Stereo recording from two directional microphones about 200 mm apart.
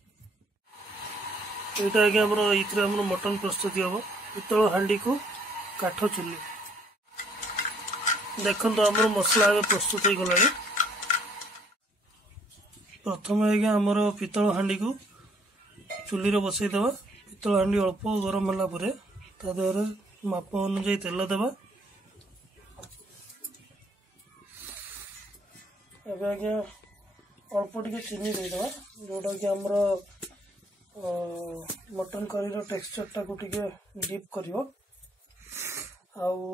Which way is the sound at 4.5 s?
Centre (ahead or behind).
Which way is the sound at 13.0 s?
Centre (ahead or behind).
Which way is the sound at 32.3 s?
15° left (ahead or behind).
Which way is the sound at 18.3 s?
5° right (ahead or behind).